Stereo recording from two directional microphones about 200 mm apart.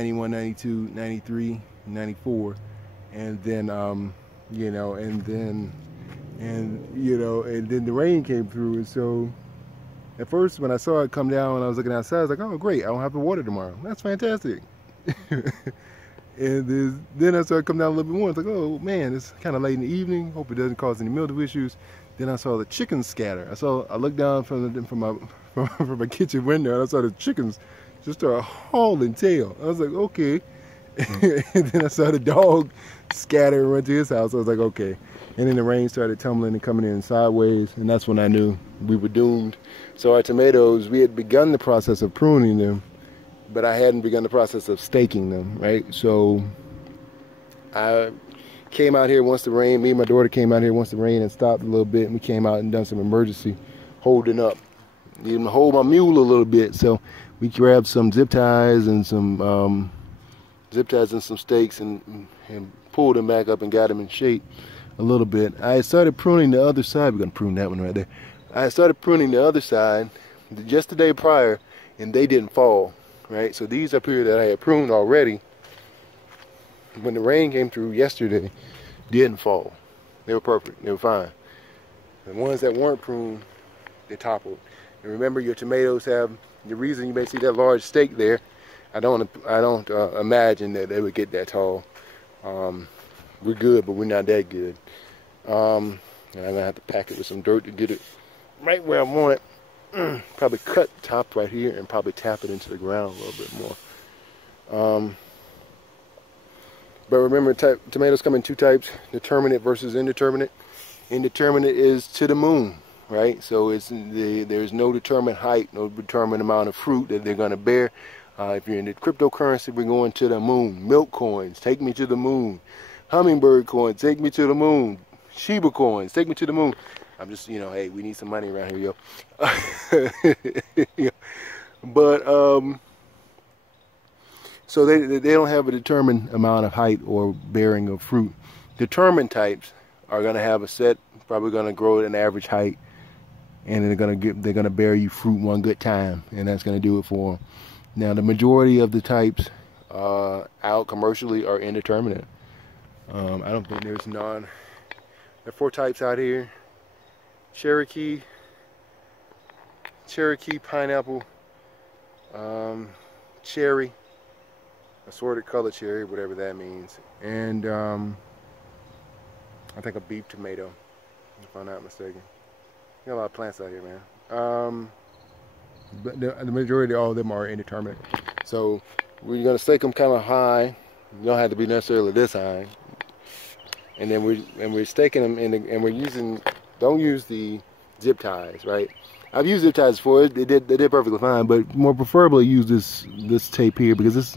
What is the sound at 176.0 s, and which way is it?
Speech, 5° right (ahead or behind).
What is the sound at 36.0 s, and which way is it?
Speech, 10° left (ahead or behind).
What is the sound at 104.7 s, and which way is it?
Speech, 25° left (ahead or behind).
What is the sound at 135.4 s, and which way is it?
Speech, 20° left (ahead or behind).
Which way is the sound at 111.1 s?
15° left (ahead or behind).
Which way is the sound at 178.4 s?
25° left (ahead or behind).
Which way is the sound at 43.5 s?
20° left (ahead or behind).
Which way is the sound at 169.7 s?
5° right (ahead or behind).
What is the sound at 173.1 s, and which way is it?
Speech, 10° right (ahead or behind).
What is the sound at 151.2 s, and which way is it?
Speech, 25° left (ahead or behind).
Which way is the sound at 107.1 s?
15° left (ahead or behind).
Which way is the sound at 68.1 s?
10° left (ahead or behind).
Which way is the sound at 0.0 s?
5° right (ahead or behind).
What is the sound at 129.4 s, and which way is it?
Speech, 5° right (ahead or behind).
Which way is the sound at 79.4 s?
25° left (ahead or behind).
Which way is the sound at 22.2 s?
5° right (ahead or behind).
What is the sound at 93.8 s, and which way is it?
Speech, 5° left (ahead or behind).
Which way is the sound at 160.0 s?
Centre (ahead or behind).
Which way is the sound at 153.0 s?
45° left (ahead or behind).